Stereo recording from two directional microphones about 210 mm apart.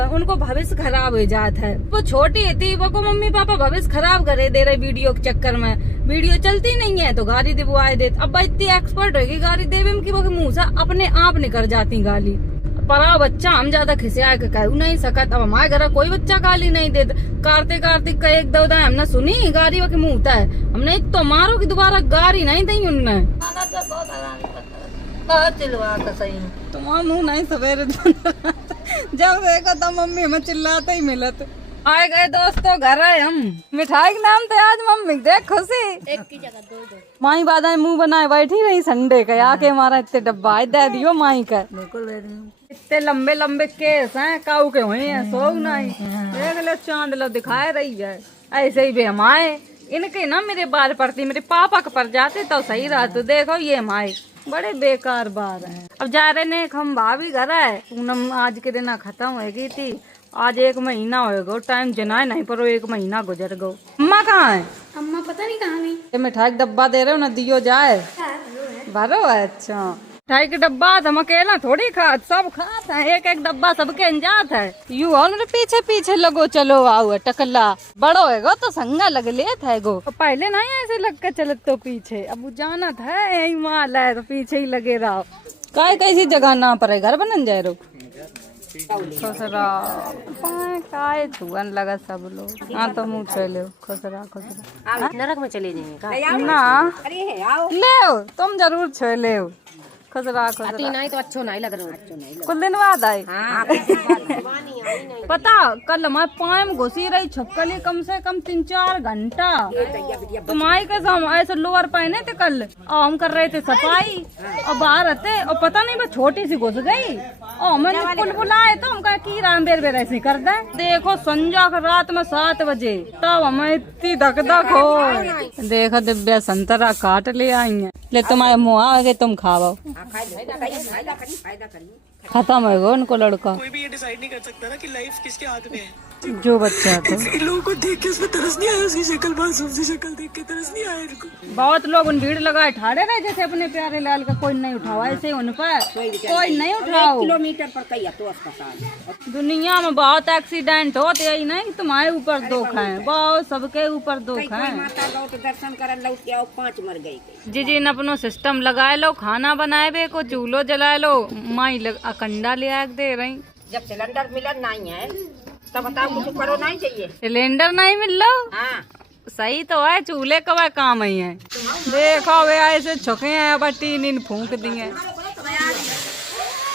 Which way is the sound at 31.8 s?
10° left (ahead or behind).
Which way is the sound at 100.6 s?
25° right (ahead or behind).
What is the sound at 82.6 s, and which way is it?
Speech, 15° left (ahead or behind).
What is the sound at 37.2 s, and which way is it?
Speech, 20° right (ahead or behind).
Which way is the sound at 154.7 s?
45° left (ahead or behind).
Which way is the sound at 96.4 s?
10° left (ahead or behind).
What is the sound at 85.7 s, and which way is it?
A woman's voice, 20° right (ahead or behind).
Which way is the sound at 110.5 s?
5° left (ahead or behind).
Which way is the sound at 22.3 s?
10° left (ahead or behind).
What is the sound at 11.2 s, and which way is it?
Speech, 5° left (ahead or behind).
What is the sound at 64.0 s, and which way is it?
Speech, 10° right (ahead or behind).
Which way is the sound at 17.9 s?
15° left (ahead or behind).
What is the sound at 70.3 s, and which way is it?
Speech, 5° left (ahead or behind).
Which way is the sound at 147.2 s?
55° left (ahead or behind).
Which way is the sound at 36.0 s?
40° right (ahead or behind).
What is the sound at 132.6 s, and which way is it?
Speech, 25° right (ahead or behind).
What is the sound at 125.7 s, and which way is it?
Speech, 15° right (ahead or behind).